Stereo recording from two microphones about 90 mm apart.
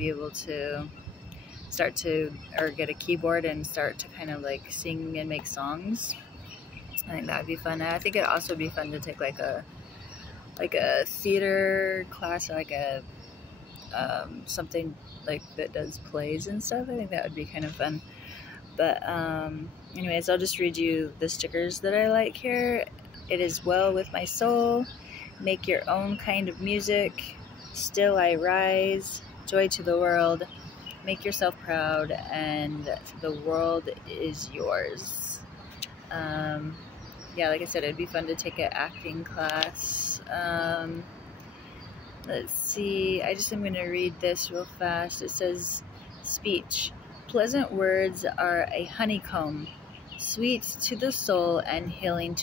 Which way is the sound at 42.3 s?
10° right (ahead or behind).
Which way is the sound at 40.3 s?
5° right (ahead or behind).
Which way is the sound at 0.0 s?
10° right (ahead or behind).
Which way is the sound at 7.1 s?
5° right (ahead or behind).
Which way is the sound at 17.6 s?
5° right (ahead or behind).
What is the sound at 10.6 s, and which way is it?
Speech, 10° right (ahead or behind).